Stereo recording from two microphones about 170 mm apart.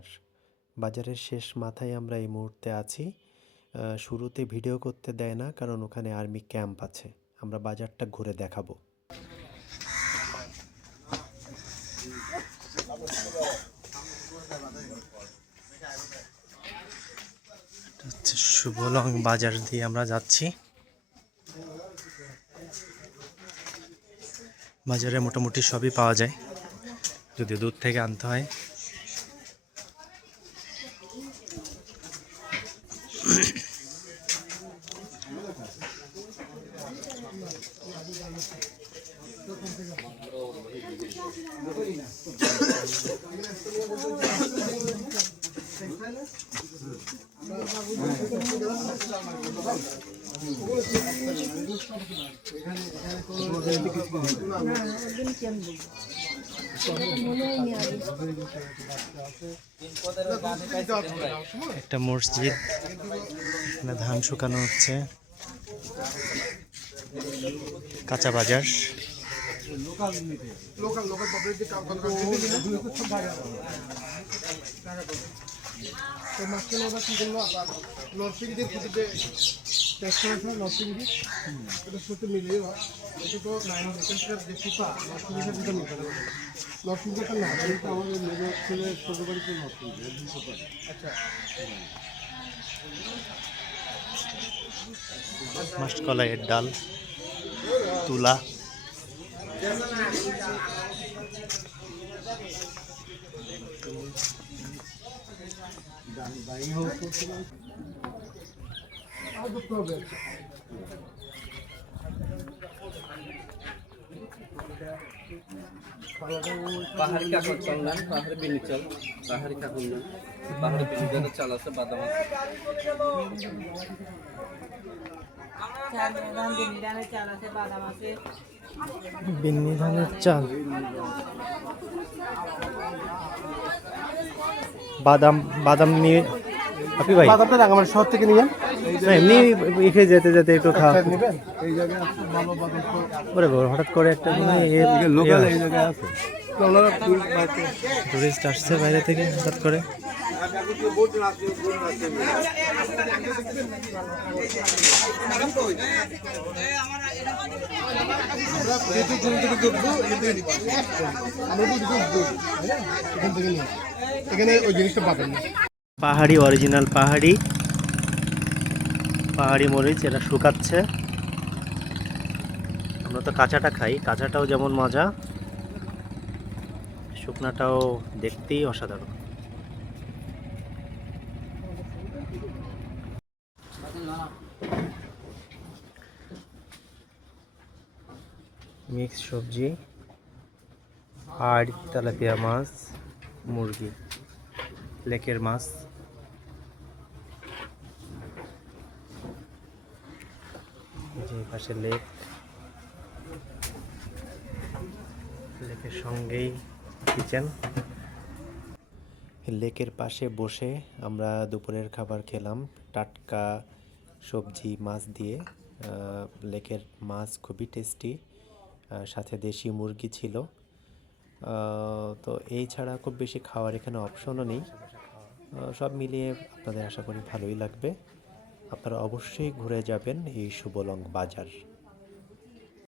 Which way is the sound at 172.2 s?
50° right (ahead or behind).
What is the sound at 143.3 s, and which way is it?
Speech, centre (ahead or behind).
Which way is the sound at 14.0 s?
15° right (ahead or behind).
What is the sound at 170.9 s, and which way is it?
Vehicle, 40° right (ahead or behind).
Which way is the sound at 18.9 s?
15° right (ahead or behind).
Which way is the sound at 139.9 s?
10° left (ahead or behind).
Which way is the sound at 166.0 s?
Centre (ahead or behind).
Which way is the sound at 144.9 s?
10° left (ahead or behind).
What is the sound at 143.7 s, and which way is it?
Speech, 20° left (ahead or behind).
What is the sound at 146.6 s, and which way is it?
Speech, 55° left (ahead or behind).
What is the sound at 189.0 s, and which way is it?
Speech, 5° left (ahead or behind).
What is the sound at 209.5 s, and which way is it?
Speech, 45° left (ahead or behind).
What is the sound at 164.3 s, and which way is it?
Speech, 75° right (ahead or behind).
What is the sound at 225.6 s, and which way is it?
Speech, 30° left (ahead or behind).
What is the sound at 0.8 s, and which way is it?
Speech, 45° left (ahead or behind).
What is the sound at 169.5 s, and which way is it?
Speech, centre (ahead or behind).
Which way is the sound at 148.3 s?
40° right (ahead or behind).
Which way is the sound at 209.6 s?
40° left (ahead or behind).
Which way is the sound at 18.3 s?
15° right (ahead or behind).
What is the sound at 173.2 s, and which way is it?
Speech, centre (ahead or behind).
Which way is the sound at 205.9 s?
5° right (ahead or behind).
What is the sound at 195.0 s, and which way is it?
Speech, 20° left (ahead or behind).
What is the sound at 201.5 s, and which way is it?
Speech, 25° right (ahead or behind).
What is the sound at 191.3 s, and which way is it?
Speech, 10° left (ahead or behind).